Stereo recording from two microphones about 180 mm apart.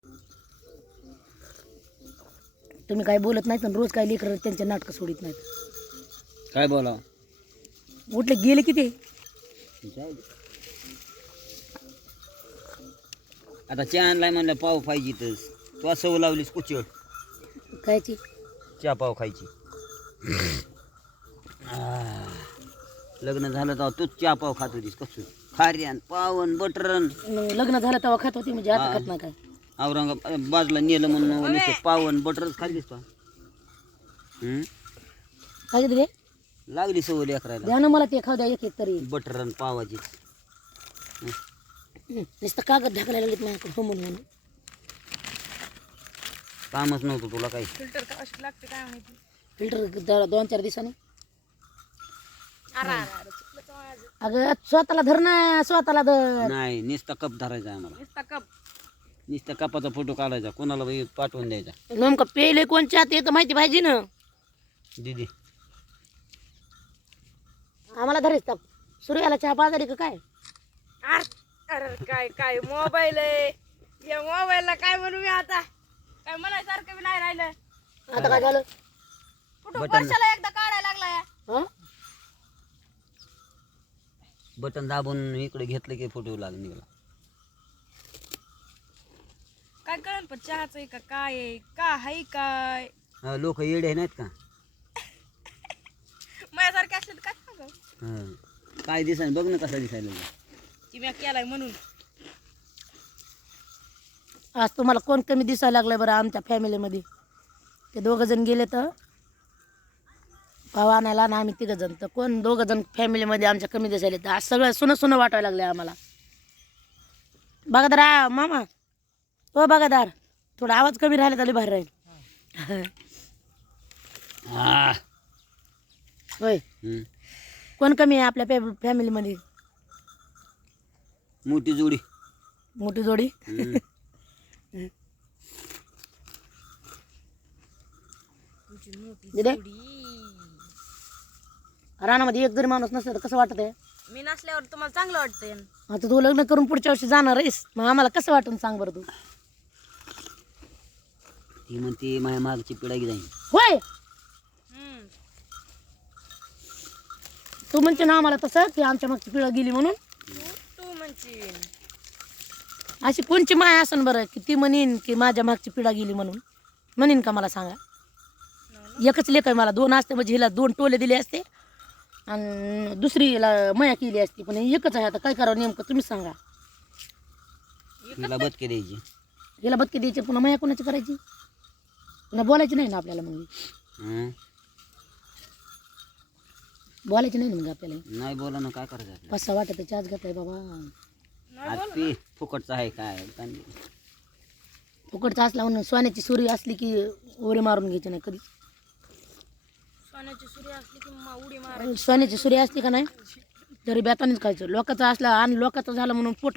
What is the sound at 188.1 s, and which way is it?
Speech, 25° right (ahead or behind).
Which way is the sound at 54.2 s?
15° left (ahead or behind).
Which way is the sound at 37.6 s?
20° left (ahead or behind).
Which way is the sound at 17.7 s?
45° left (ahead or behind).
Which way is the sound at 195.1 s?
25° left (ahead or behind).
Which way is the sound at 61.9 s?
5° left (ahead or behind).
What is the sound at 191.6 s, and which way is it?
Speech, 5° right (ahead or behind).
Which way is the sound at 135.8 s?
30° right (ahead or behind).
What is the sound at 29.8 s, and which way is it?
A man's voice, 45° right (ahead or behind).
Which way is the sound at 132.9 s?
15° left (ahead or behind).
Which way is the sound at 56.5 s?
25° right (ahead or behind).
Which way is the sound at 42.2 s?
35° left (ahead or behind).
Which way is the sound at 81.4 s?
25° left (ahead or behind).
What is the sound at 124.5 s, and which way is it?
Speech, 55° right (ahead or behind).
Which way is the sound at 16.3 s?
20° right (ahead or behind).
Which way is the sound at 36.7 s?
20° right (ahead or behind).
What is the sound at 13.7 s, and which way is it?
A man's voice, 70° right (ahead or behind).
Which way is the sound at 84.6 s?
5° right (ahead or behind).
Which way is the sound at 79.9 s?
10° left (ahead or behind).